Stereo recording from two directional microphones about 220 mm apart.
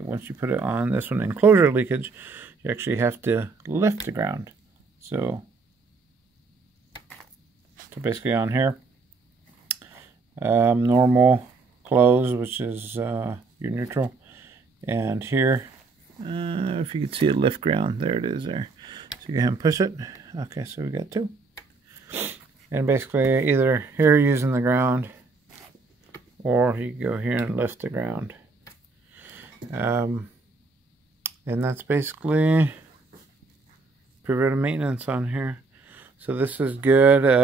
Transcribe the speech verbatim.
once you put it on this one, enclosure leakage, you actually have to lift the ground. So, so basically on here, um, normal, close, which is uh, your neutral, and here, uh, if you can see it, lift ground, there it is there. So you can push it. Okay, so we got two. And basically either here using the ground, or you go here and lift the ground. Um, and that's basically preventive maintenance on here. So this is good. Uh,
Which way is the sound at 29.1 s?
10° right (ahead or behind).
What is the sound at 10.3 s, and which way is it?
Speech, 10° right (ahead or behind).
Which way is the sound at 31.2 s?
10° right (ahead or behind).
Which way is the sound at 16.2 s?
25° right (ahead or behind).